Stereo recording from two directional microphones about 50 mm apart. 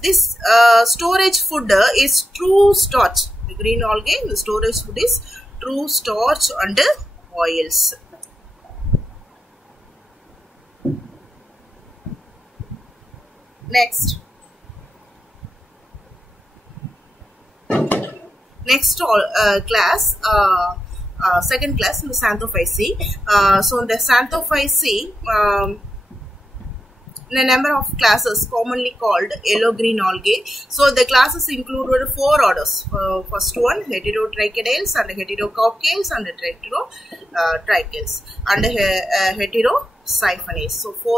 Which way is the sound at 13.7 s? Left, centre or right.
Centre.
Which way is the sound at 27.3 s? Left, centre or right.
Centre.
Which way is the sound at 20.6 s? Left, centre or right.
Centre.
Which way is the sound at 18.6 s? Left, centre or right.
Centre.